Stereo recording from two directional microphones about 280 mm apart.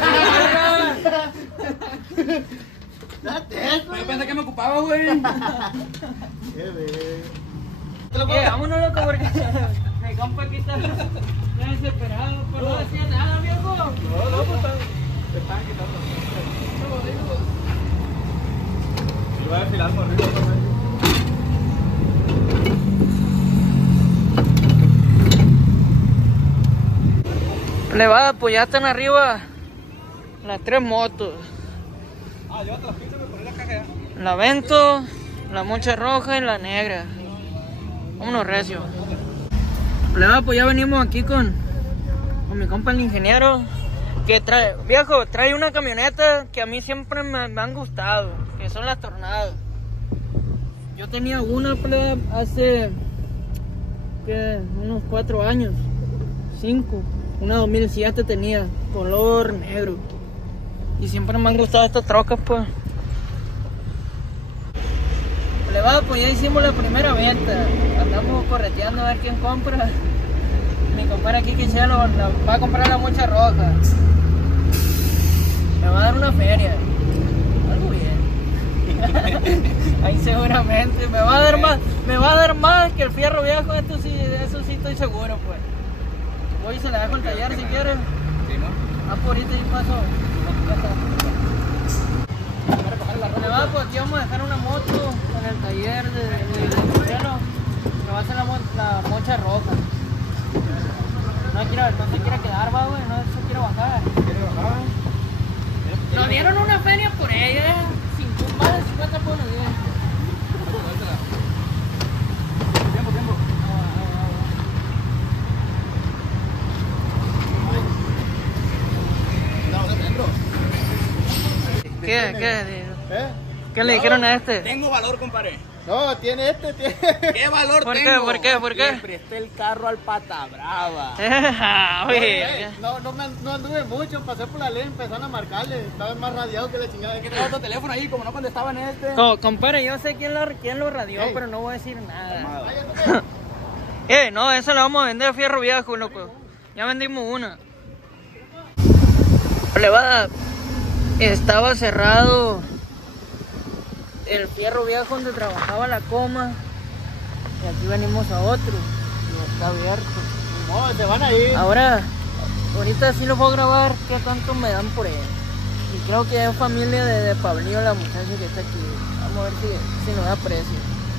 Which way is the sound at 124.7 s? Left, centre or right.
Left.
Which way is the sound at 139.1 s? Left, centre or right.
Left.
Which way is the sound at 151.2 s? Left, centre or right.
Centre.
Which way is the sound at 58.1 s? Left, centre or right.
Right.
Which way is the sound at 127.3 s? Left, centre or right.
Left.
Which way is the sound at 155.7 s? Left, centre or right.
Centre.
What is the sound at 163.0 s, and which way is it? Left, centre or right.
Speech, centre.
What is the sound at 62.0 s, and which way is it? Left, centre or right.
Speech, centre.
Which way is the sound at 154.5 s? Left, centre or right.
Centre.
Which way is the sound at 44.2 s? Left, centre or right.
Centre.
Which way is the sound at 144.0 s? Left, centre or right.
Centre.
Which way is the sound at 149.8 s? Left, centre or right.
Centre.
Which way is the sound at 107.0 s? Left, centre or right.
Left.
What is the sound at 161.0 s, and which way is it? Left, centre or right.
Speech, left.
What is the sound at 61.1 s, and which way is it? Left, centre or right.
Speech, left.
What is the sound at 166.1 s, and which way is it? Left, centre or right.
Speech, centre.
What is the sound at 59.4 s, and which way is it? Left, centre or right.
Speech, centre.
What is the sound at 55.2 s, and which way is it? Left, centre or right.
Speech, left.